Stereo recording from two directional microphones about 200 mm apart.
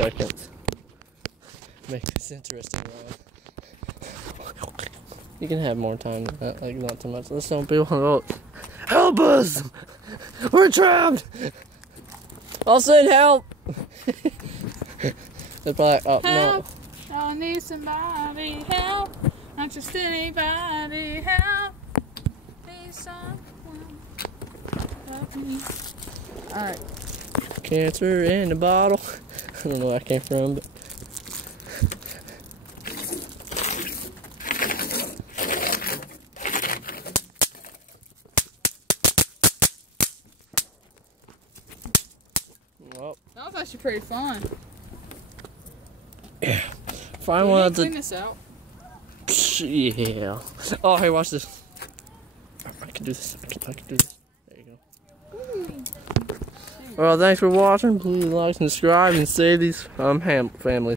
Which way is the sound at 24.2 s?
50° left (ahead or behind).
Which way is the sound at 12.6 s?
25° right (ahead or behind).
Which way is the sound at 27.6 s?
35° right (ahead or behind).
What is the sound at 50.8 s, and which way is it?
Speech, 40° right (ahead or behind).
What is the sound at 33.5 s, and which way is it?
Crushing, 35° left (ahead or behind).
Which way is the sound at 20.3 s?
35° right (ahead or behind).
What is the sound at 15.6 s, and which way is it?
Speech, 35° right (ahead or behind).